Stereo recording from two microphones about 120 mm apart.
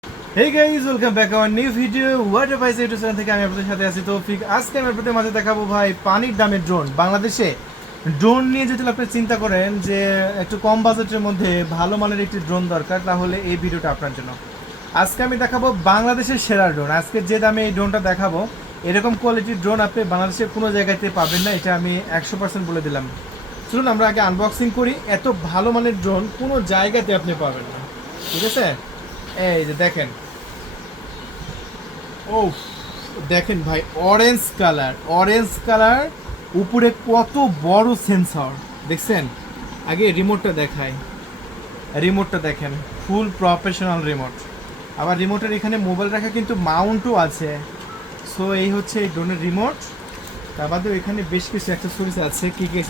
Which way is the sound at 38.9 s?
40° left (ahead or behind).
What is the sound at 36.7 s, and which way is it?
Speech, 20° left (ahead or behind).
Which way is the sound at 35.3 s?
40° left (ahead or behind).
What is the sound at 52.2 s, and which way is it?
Speech, 55° left (ahead or behind).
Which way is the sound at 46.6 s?
35° left (ahead or behind).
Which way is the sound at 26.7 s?
50° left (ahead or behind).